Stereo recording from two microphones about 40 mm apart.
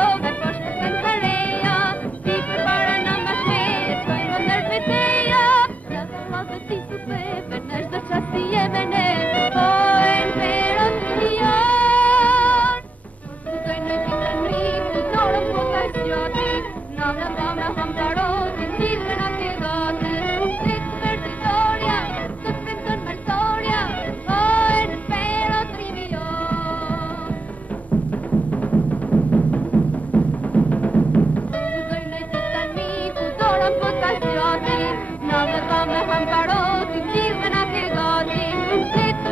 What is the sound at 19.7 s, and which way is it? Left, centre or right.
Music, left.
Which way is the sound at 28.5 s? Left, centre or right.
Left.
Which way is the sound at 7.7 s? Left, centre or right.
Left.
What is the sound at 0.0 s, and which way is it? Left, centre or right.
Music, left.